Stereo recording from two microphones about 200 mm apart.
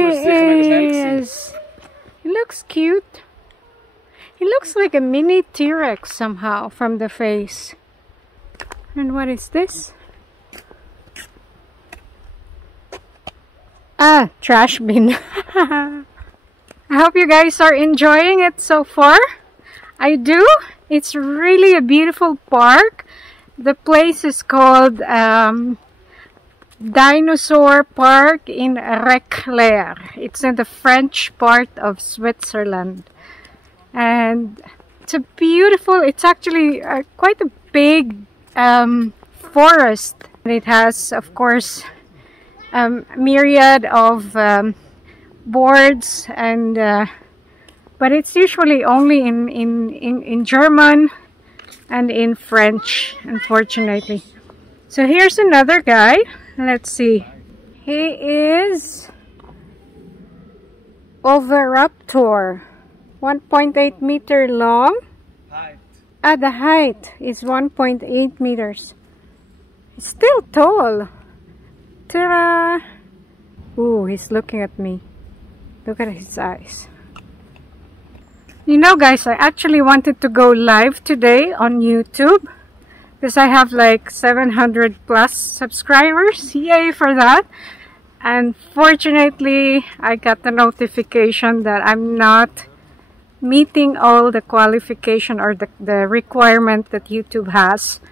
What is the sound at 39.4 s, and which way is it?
Speech, centre (ahead or behind).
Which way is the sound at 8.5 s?
10° right (ahead or behind).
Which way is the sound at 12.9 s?
15° right (ahead or behind).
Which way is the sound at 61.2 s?
15° left (ahead or behind).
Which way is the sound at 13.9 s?
15° right (ahead or behind).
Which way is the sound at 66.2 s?
10° left (ahead or behind).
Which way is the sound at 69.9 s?
10° left (ahead or behind).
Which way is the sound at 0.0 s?
10° right (ahead or behind).